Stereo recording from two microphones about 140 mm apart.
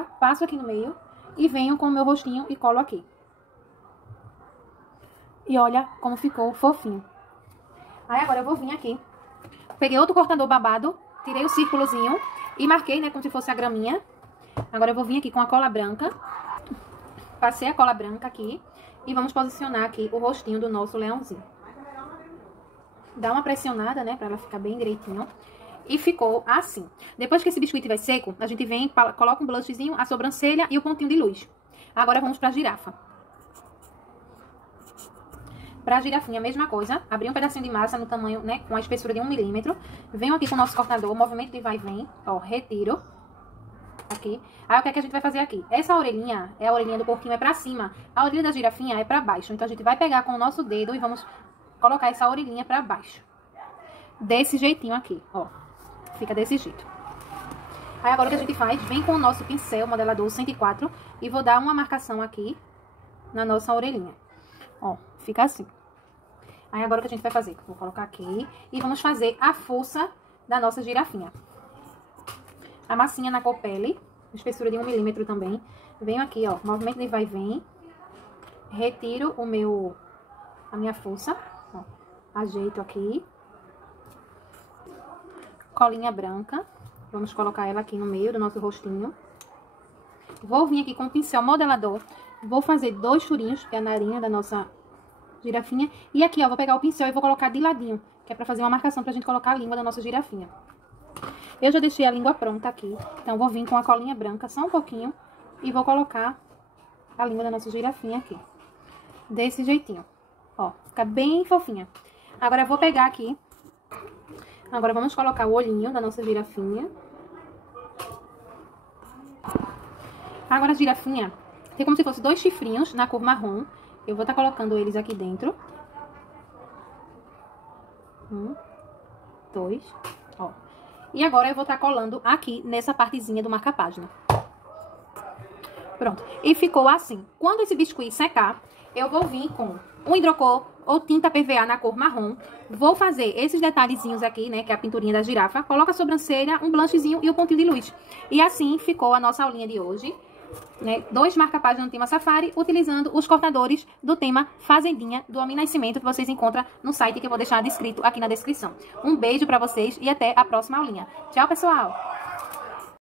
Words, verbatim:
Passo aqui no meio e venho com o meu rostinho e colo aqui. E olha como ficou fofinho. Aí agora eu vou vir aqui. Peguei outro cortador babado, tirei o círculozinho e marquei, né, como se fosse a graminha. Agora eu vou vir aqui com a cola branca. Passei a cola branca aqui e vamos posicionar aqui o rostinho do nosso leãozinho. Dá uma pressionada, né, pra ela ficar bem direitinho. E ficou assim. Depois que esse biscoito estiver seco, a gente vem, coloca um blushzinho, a sobrancelha e o pontinho de luz. Agora vamos pra girafa. Pra girafinha, a mesma coisa. Abri um pedacinho de massa no tamanho, né, com a espessura de um milímetro. Venho aqui com o nosso cortador, movimento de vai e vem. Ó, retiro. Aqui. Aí o que é que a gente vai fazer aqui? Essa orelhinha, é a orelhinha do porquinho, é pra cima. A orelha da girafinha é pra baixo. Então a gente vai pegar com o nosso dedo e vamos colocar essa orelhinha pra baixo. Desse jeitinho aqui, ó. Fica desse jeito. Aí agora o que a gente faz? Vem com o nosso pincel modelador cento e quatro e vou dar uma marcação aqui na nossa orelhinha. Ó, fica assim. Aí agora o que a gente vai fazer? Vou colocar aqui e vamos fazer a força da nossa girafinha. A massinha na copele, espessura de um milímetro também. Venho aqui, ó, movimento de vai e vem. Retiro o meu, a minha força. Ó, ajeito aqui. Colinha branca. Vamos colocar ela aqui no meio do nosso rostinho. Vou vir aqui com o pincel modelador. Vou fazer dois furinhos, que é a narina da nossa girafinha. E aqui, ó, vou pegar o pincel e vou colocar de ladinho, que é pra fazer uma marcação pra gente colocar a língua da nossa girafinha. Eu já deixei a língua pronta aqui. Então, vou vir com a colinha branca só um pouquinho e vou colocar a língua da nossa girafinha aqui. Desse jeitinho. Ó, fica bem fofinha. Agora, eu vou pegar aqui. Agora, vamos colocar o olhinho da nossa girafinha. Agora, a girafinha tem como se fosse dois chifrinhos na cor marrom. Eu vou estar colocando eles aqui dentro. Um, dois, ó. E agora eu vou estar colando aqui nessa partezinha do marca-página. Pronto. E ficou assim. Quando esse biscuit secar, eu vou vir com um hidrocor ou tinta P V A na cor marrom. Vou fazer esses detalhezinhos aqui, né, que é a pinturinha da girafa. Coloca a sobrancelha, um blanchezinho e o pontinho de luz. E assim ficou a nossa aulinha de hoje. Né, dois marca-páginas no tema Safari, utilizando os cortadores do tema Fazendinha, do Almir Nascimento, que vocês encontram no site, que eu vou deixar descrito aqui na descrição. Um beijo pra vocês e até a próxima aulinha. Tchau, pessoal!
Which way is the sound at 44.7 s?
65° left (ahead or behind).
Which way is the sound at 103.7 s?
55° left (ahead or behind).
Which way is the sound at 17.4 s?
60° left (ahead or behind).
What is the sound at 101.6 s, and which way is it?
Speech, 50° left (ahead or behind).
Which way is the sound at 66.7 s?
55° left (ahead or behind).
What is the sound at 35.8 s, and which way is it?
Speech, 60° left (ahead or behind).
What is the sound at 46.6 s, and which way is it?
A woman's voice, 65° left (ahead or behind).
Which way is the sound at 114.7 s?
50° left (ahead or behind).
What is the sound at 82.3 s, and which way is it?
A woman's voice, 65° left (ahead or behind).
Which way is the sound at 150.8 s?
80° left.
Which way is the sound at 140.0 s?
60° left (ahead or behind).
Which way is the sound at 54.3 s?
65° left (ahead or behind).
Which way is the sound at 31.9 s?
60° left (ahead or behind).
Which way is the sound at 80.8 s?
65° left (ahead or behind).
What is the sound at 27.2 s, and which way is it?
Speech, 60° left (ahead or behind).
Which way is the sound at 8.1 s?
40° left (ahead or behind).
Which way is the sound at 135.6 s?
65° left (ahead or behind).